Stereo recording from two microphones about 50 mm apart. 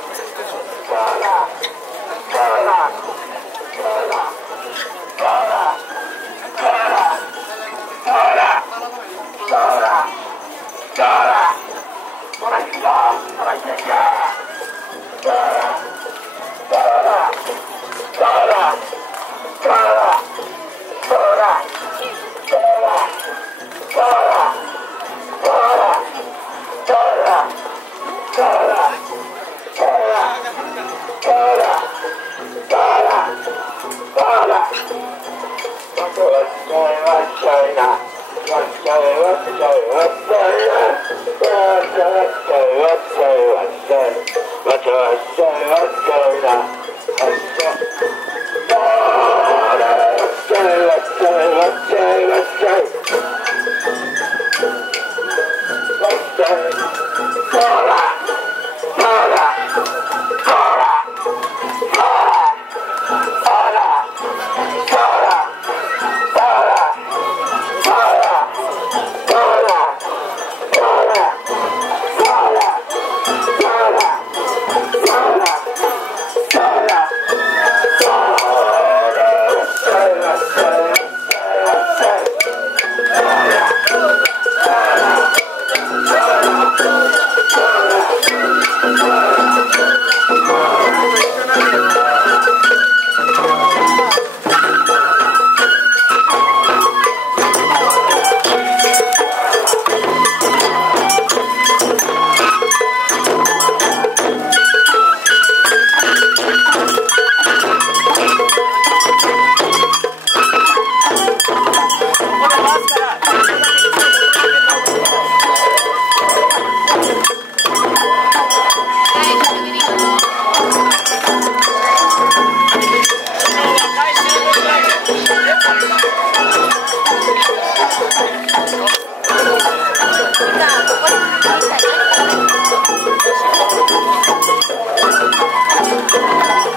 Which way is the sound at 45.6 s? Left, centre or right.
Centre.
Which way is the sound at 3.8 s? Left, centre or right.
Centre.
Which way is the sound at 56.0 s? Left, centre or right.
Centre.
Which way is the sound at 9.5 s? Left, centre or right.
Centre.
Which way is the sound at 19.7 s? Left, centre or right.
Centre.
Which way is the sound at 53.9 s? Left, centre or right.
Centre.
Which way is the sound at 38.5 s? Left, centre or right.
Centre.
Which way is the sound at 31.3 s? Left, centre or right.
Centre.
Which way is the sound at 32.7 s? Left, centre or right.
Centre.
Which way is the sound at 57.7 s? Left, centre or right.
Centre.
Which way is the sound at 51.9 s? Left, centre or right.
Centre.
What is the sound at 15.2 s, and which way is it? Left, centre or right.
Clink, centre.